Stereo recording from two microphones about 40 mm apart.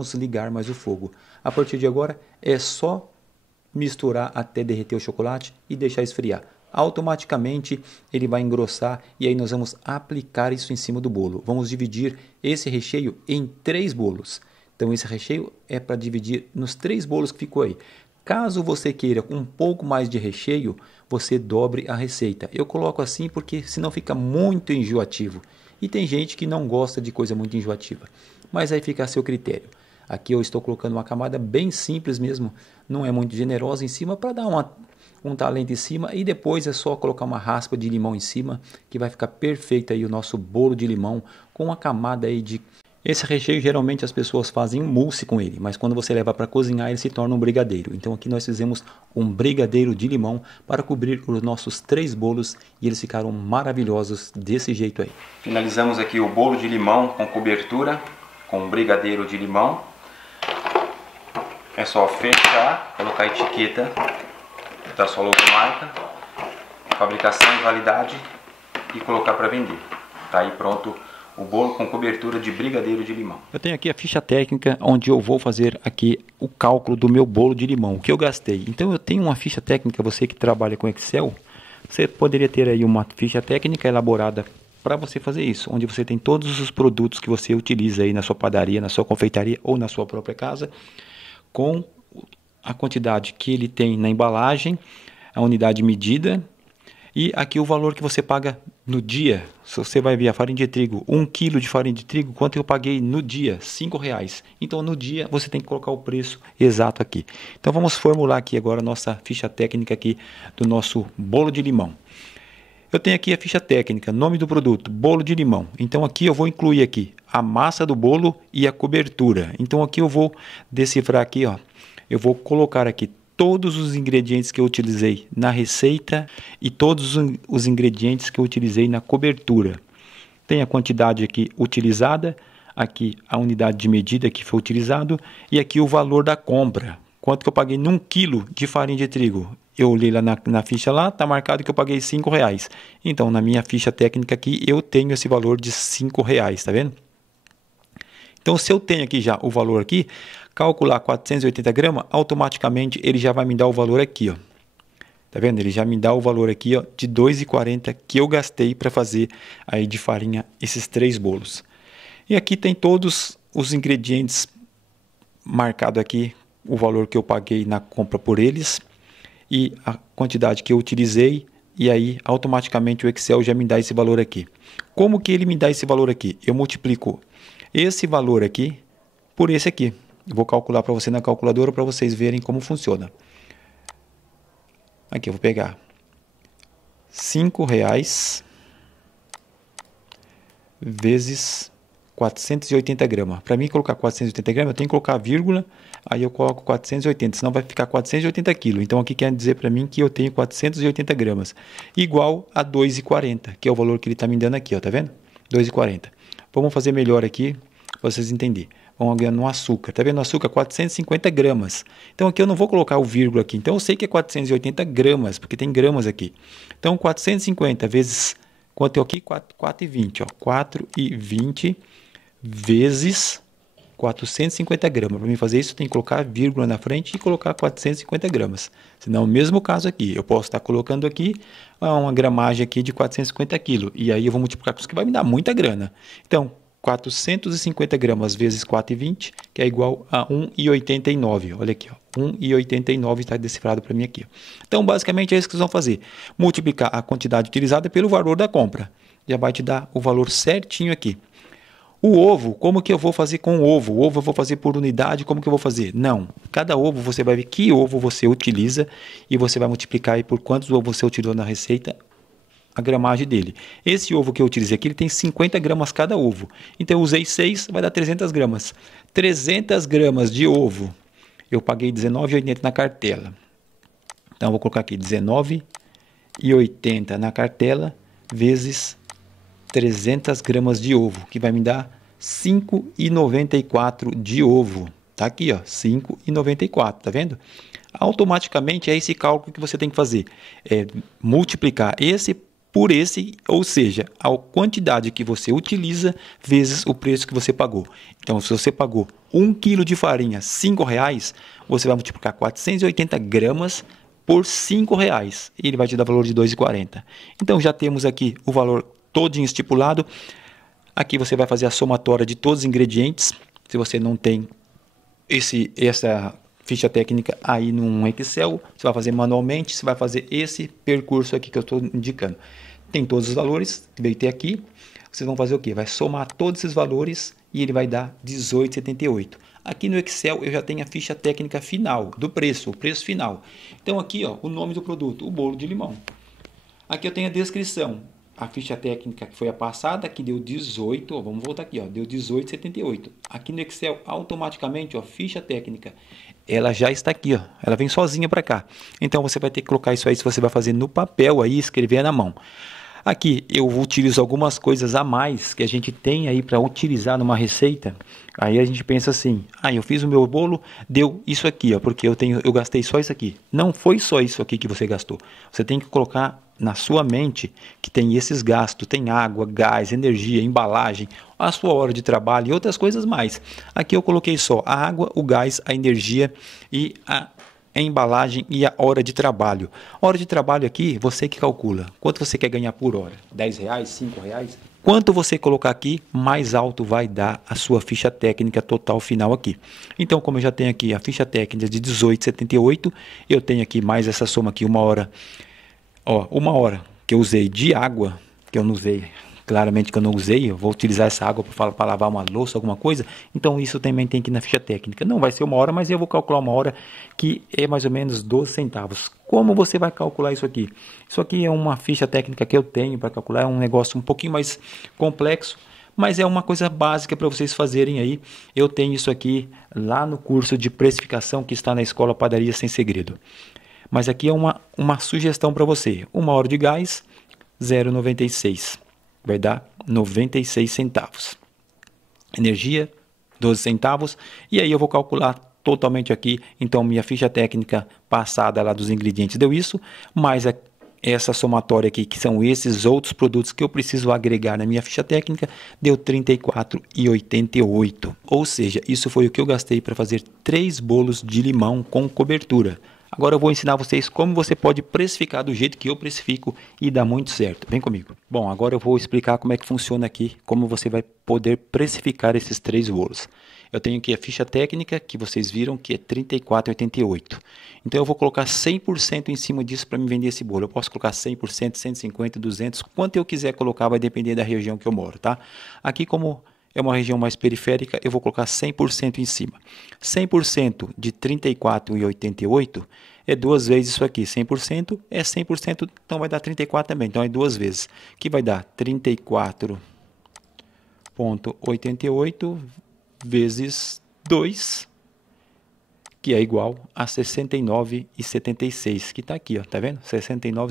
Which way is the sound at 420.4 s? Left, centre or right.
Left.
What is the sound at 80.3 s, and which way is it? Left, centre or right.
Speech, left.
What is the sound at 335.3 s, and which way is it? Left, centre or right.
Speech, centre.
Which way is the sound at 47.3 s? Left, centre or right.
Centre.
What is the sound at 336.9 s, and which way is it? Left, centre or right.
Speech, centre.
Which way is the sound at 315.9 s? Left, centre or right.
Left.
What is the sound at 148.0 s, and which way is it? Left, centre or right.
Speech, centre.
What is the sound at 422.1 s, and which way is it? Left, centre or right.
Speech, centre.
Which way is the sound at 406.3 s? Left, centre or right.
Left.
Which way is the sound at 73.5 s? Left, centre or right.
Left.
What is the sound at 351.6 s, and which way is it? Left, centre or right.
Speech, left.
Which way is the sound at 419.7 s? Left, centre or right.
Left.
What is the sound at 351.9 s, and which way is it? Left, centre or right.
Speech, centre.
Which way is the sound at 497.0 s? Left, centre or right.
Centre.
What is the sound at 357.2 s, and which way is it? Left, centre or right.
Speech, left.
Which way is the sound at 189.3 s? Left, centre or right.
Centre.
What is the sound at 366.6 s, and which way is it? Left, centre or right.
Speech, left.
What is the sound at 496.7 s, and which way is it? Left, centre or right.
Speech, centre.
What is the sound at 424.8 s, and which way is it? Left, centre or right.
Speech, left.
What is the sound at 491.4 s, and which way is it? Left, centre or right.
Speech, centre.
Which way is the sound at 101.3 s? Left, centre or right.
Centre.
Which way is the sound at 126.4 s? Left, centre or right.
Centre.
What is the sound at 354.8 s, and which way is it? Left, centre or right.
Speech, centre.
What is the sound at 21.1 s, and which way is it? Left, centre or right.
Speech, centre.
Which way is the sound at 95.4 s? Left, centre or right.
Centre.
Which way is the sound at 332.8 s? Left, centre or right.
Centre.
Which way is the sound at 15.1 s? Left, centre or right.
Centre.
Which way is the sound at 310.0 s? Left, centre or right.
Centre.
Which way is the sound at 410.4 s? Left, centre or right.
Left.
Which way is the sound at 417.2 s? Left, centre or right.
Centre.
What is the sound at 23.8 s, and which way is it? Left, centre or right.
Speech, centre.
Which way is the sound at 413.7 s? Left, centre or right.
Left.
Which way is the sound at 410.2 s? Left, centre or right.
Left.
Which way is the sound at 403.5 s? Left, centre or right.
Left.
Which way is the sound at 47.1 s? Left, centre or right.
Centre.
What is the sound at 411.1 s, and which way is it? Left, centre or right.
Speech, left.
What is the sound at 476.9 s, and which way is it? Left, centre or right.
Speech, centre.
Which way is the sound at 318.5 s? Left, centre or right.
Centre.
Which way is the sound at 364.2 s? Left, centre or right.
Left.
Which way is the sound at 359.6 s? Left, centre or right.
Centre.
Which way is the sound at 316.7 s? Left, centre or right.
Centre.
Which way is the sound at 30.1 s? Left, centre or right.
Centre.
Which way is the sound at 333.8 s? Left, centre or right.
Centre.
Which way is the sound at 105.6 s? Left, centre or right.
Left.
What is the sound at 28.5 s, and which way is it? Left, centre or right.
Speech, centre.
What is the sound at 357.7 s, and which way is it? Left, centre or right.
Speech, left.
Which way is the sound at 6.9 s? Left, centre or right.
Centre.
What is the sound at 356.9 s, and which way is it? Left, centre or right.
Speech, left.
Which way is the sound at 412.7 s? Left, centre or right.
Left.